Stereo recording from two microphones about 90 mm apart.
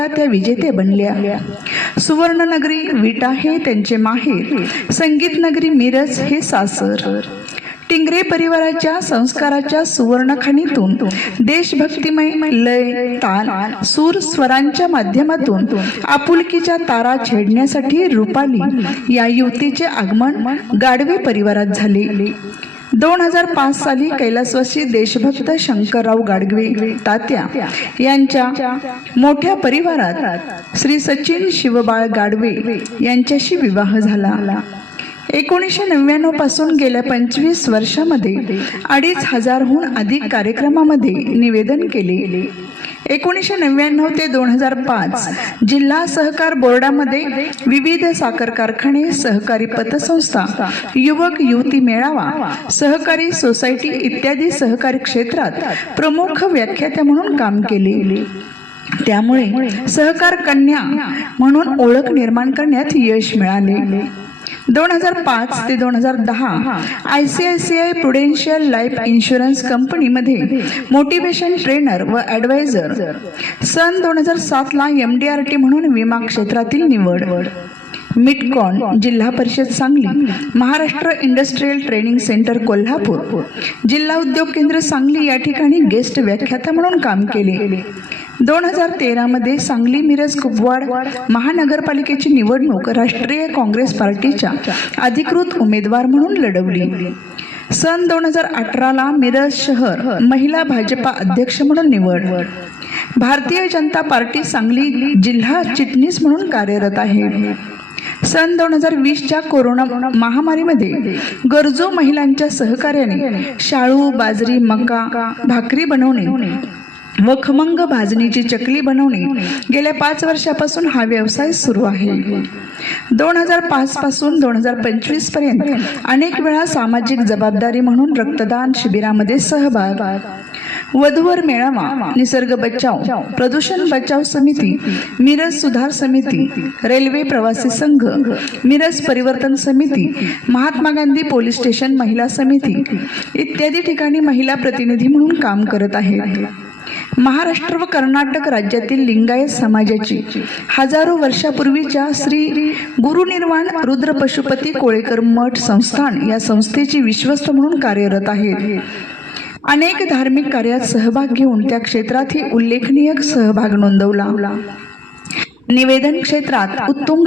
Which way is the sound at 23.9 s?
20° left (ahead or behind).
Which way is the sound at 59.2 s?
30° left (ahead or behind).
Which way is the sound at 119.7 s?
20° left (ahead or behind).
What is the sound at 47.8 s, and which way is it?
A man's voice, 25° left (ahead or behind).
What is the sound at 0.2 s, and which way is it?
A woman's voice, 25° left (ahead or behind).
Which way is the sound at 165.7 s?
25° left (ahead or behind).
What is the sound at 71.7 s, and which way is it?
A woman's voice, 25° left (ahead or behind).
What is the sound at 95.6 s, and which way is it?
A woman's voice, 25° left (ahead or behind).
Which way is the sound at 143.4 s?
25° left (ahead or behind).